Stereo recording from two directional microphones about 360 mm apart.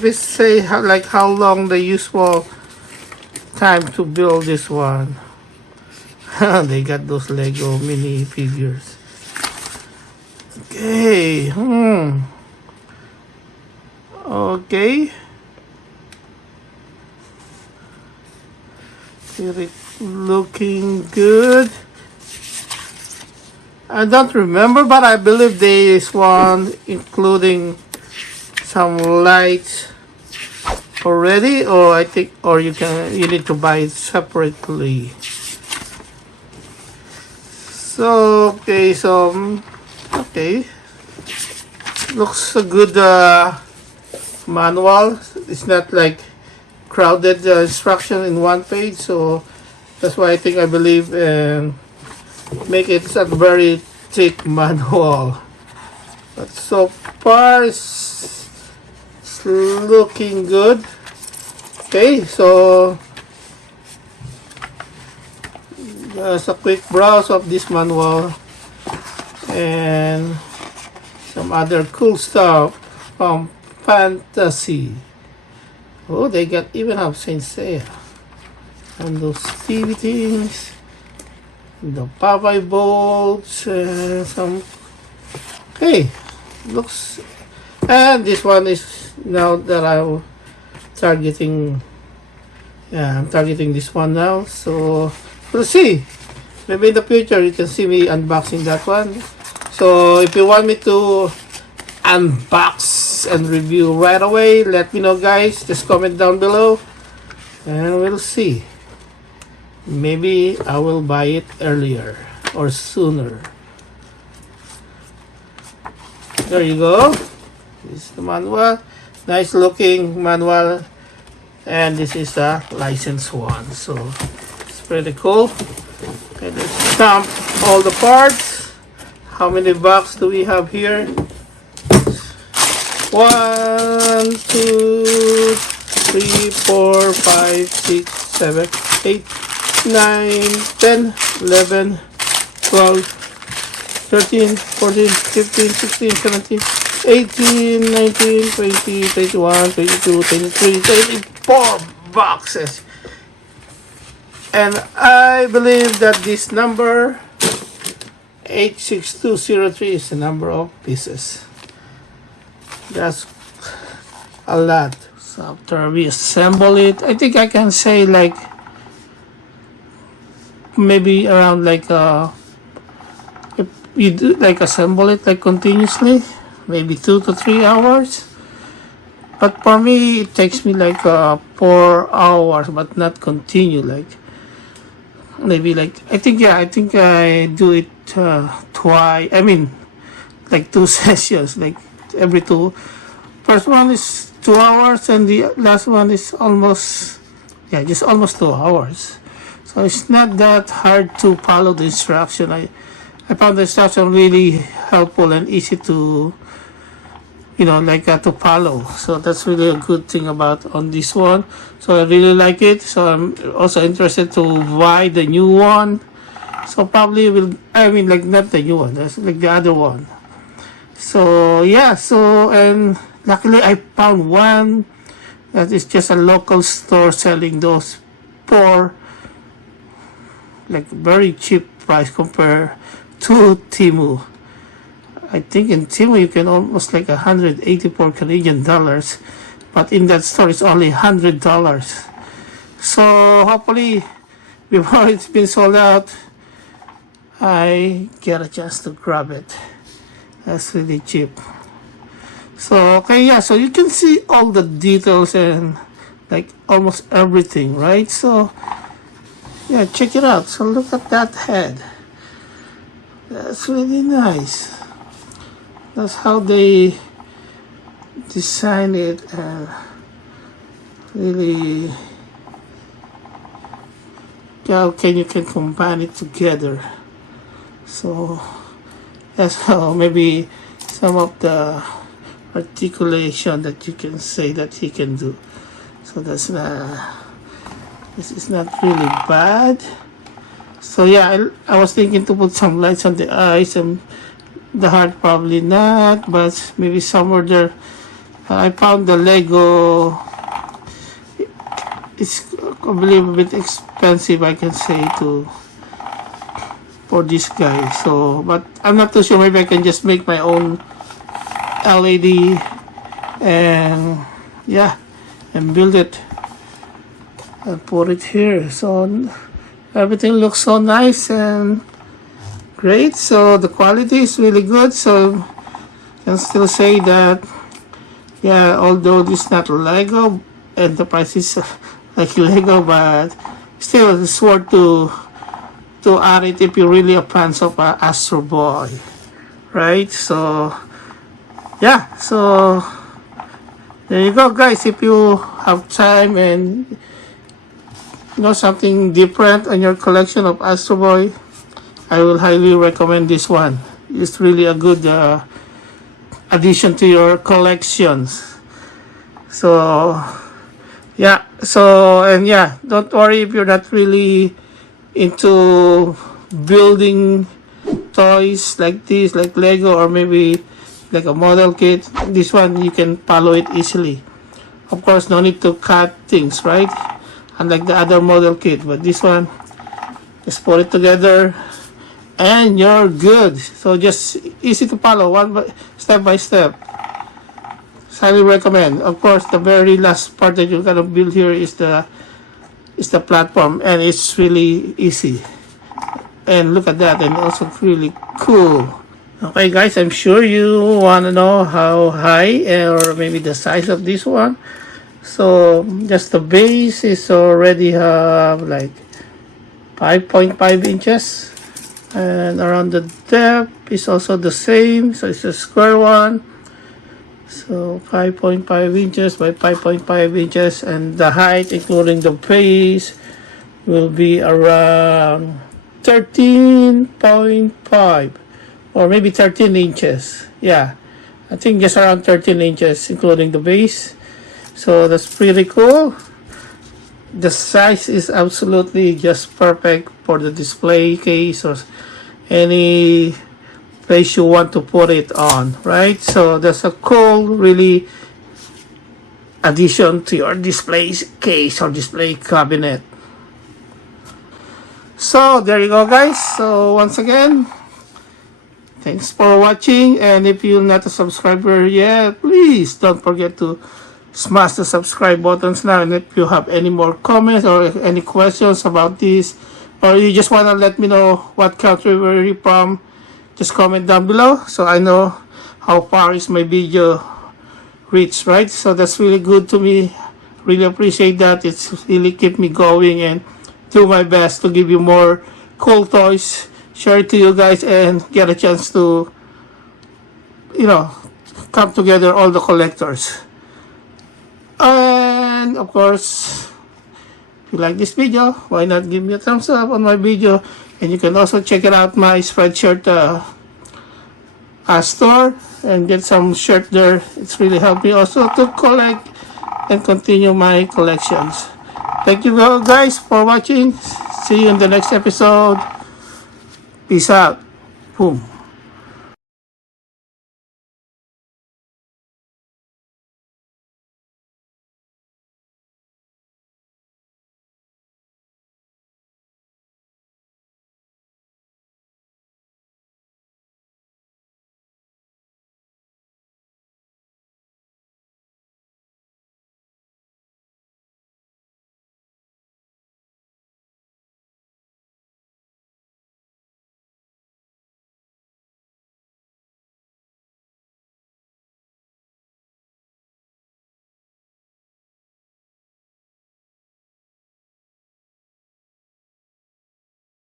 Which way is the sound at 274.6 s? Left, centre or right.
Centre.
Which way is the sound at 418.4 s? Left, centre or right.
Centre.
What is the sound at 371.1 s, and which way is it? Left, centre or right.
Speech, centre.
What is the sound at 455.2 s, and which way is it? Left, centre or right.
Speech, centre.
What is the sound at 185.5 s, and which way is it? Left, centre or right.
A woman's voice, centre.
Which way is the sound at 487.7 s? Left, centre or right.
Centre.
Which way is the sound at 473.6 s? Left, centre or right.
Centre.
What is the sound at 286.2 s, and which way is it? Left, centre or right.
Speech, centre.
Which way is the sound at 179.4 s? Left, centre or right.
Centre.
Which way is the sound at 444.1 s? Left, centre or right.
Centre.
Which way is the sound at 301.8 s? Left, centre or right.
Left.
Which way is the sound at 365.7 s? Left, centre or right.
Centre.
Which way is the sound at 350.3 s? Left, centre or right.
Centre.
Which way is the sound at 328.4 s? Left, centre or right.
Centre.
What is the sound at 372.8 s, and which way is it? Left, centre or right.
Speech, centre.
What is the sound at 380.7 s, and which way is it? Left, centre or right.
Speech, centre.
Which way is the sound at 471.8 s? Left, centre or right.
Centre.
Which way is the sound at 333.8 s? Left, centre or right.
Left.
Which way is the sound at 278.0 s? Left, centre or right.
Left.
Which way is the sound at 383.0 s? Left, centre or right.
Left.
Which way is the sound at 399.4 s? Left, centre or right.
Centre.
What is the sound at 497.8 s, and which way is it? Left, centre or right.
A woman's voice, centre.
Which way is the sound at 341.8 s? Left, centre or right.
Centre.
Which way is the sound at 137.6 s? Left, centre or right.
Centre.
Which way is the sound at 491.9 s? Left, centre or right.
Centre.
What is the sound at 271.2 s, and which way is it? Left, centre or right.
Speech, centre.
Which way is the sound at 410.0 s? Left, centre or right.
Centre.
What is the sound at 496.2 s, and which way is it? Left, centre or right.
Speech, centre.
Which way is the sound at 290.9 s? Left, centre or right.
Centre.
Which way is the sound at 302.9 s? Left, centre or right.
Centre.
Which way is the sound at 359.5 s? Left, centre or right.
Centre.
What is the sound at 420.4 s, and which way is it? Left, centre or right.
Speech, centre.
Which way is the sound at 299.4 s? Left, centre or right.
Left.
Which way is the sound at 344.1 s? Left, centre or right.
Centre.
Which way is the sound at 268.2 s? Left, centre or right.
Centre.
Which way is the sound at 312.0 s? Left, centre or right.
Left.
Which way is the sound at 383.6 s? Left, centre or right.
Centre.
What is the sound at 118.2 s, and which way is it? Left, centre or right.
Speech, centre.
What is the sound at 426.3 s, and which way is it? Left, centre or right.
Speech, centre.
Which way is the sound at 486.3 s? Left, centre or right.
Centre.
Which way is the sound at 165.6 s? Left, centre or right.
Centre.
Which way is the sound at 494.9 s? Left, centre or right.
Centre.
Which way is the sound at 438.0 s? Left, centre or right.
Centre.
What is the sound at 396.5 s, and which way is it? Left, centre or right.
Speech, centre.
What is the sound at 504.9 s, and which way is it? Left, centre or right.
A woman's voice, centre.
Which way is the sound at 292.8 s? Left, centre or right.
Centre.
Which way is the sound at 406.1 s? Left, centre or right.
Centre.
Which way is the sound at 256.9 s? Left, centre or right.
Left.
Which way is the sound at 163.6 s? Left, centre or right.
Centre.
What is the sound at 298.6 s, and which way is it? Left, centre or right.
Speech, left.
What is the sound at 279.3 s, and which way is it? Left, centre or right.
Speech, centre.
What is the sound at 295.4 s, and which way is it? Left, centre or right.
Speech, centre.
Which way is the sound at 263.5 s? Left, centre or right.
Centre.